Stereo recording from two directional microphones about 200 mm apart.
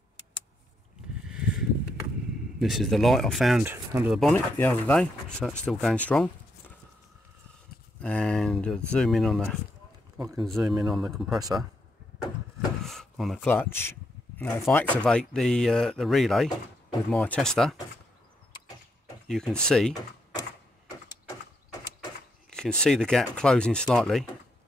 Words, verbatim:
This is the light I found under the bonnet the other day, so it's still going strong. And uh, zoom in on the, I can zoom in on the compressor, on the clutch. Now if I activate the, uh, the relay with my tester, you can see, you can see the gap closing slightly,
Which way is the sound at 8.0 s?
5° left (ahead or behind).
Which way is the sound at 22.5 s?
5° left (ahead or behind).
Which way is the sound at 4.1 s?
Centre (ahead or behind).